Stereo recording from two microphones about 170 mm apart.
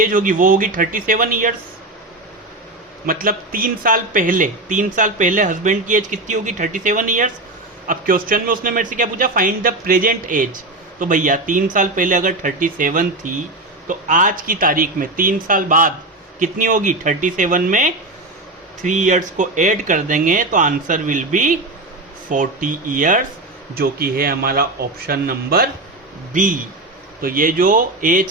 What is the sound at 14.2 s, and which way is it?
Speech, 55° right (ahead or behind).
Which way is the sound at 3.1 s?
55° right (ahead or behind).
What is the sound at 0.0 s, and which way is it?
Speech, 50° right (ahead or behind).